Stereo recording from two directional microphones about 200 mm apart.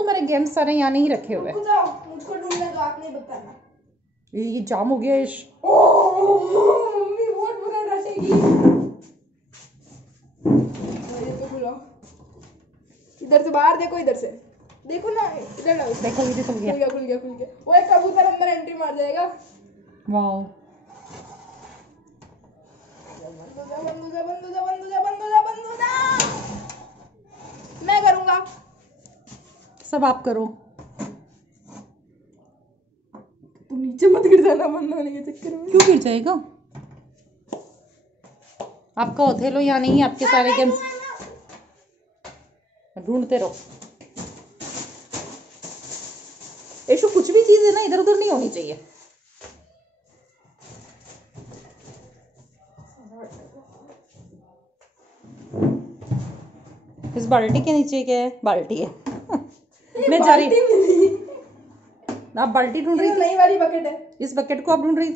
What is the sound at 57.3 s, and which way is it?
A woman's voice, centre (ahead or behind).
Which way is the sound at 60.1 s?
10° right (ahead or behind).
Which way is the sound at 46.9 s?
15° right (ahead or behind).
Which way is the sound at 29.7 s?
5° right (ahead or behind).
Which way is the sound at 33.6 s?
Centre (ahead or behind).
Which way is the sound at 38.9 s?
5° right (ahead or behind).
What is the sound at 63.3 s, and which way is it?
A woman's voice, 5° left (ahead or behind).